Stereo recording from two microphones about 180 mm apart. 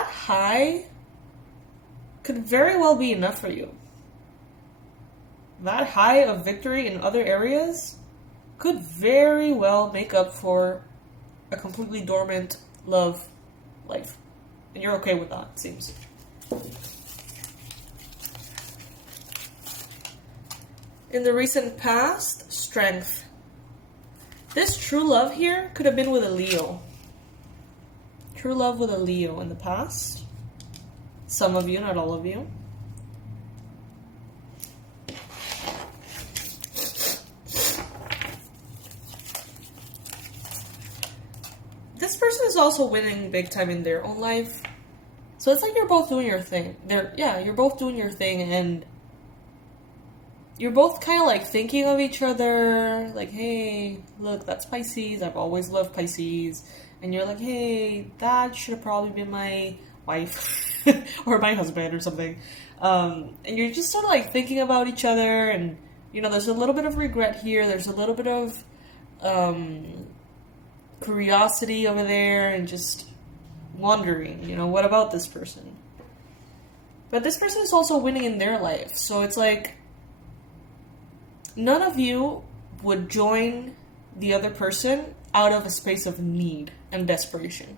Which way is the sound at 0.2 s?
45° left (ahead or behind).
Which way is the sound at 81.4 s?
40° left (ahead or behind).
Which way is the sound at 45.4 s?
45° left (ahead or behind).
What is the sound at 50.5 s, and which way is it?
A woman's voice, 40° left (ahead or behind).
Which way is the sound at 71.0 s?
45° left (ahead or behind).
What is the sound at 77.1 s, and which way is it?
A woman's voice, 45° left (ahead or behind).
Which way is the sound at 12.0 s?
45° left (ahead or behind).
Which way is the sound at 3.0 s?
40° left (ahead or behind).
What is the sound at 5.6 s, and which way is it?
Speech, 45° left (ahead or behind).